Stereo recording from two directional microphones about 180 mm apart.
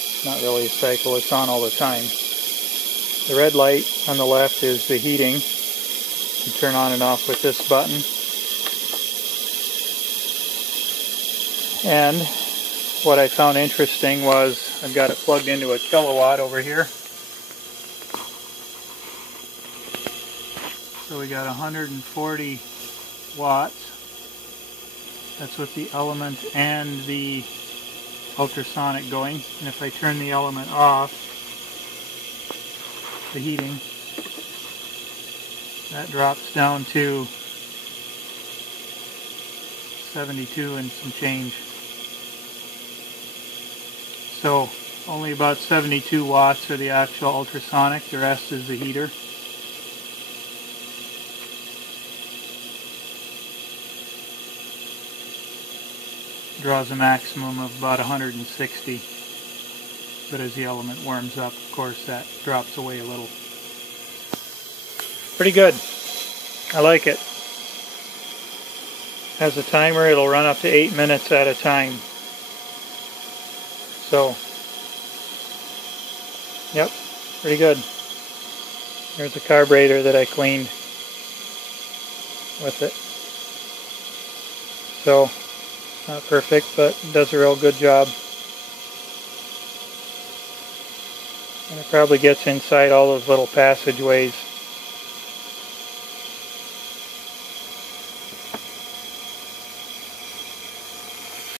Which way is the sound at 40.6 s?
30° left (ahead or behind).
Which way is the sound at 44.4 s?
30° left (ahead or behind).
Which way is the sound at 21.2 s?
15° left (ahead or behind).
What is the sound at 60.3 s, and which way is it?
Speech, 30° left (ahead or behind).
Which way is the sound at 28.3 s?
35° left (ahead or behind).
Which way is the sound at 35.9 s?
30° left (ahead or behind).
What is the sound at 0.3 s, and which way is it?
Speech, 15° left (ahead or behind).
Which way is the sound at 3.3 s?
20° left (ahead or behind).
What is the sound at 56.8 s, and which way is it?
Speech, 25° left (ahead or behind).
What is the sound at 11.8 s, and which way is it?
Speech, 20° left (ahead or behind).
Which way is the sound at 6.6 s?
15° left (ahead or behind).